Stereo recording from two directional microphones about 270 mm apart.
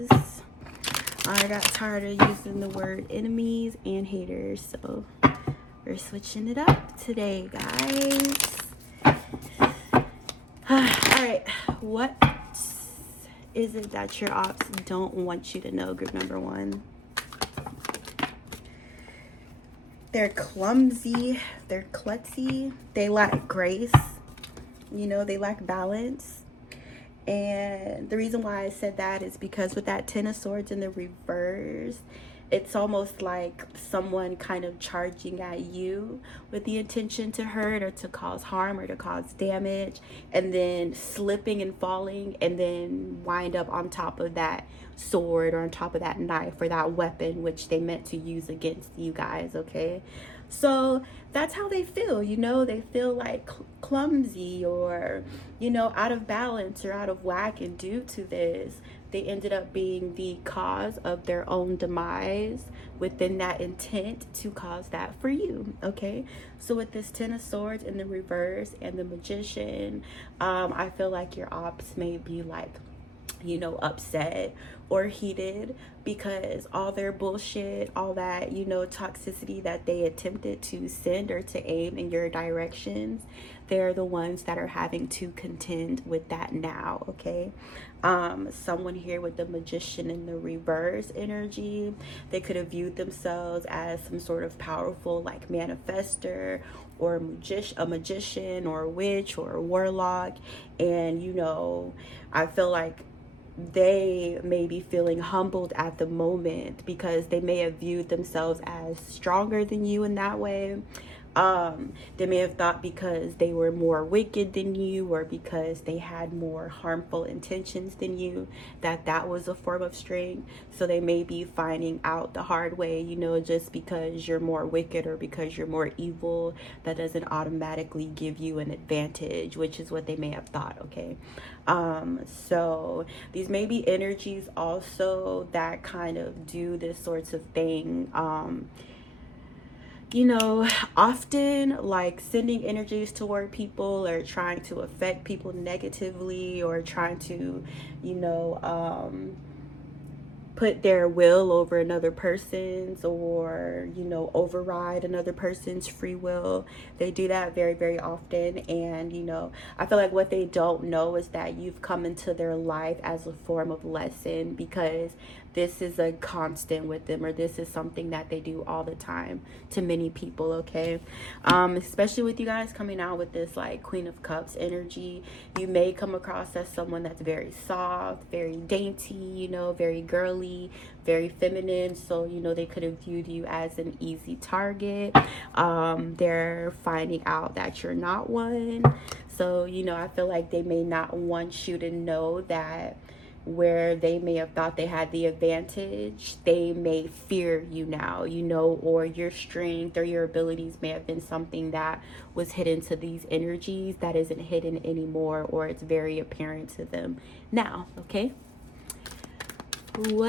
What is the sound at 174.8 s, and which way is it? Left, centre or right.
Speech, centre.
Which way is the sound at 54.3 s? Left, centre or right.
Right.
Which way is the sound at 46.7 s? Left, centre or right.
Centre.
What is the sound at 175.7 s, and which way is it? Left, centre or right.
Speech, centre.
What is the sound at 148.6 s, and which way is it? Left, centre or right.
Speech, centre.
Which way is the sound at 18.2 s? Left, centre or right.
Centre.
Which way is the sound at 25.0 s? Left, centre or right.
Centre.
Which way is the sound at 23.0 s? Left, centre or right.
Centre.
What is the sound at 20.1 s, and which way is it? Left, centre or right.
A woman's voice, centre.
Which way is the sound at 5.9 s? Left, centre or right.
Centre.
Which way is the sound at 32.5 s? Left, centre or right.
Centre.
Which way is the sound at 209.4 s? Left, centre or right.
Centre.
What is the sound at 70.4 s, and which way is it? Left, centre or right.
Speech, centre.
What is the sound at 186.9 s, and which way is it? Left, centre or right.
Speech, centre.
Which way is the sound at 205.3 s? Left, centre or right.
Centre.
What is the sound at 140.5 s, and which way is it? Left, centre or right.
Speech, centre.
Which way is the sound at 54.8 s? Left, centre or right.
Centre.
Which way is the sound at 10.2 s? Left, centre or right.
Centre.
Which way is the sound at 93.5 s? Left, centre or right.
Centre.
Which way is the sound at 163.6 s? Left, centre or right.
Centre.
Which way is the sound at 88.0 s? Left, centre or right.
Centre.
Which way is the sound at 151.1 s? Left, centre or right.
Centre.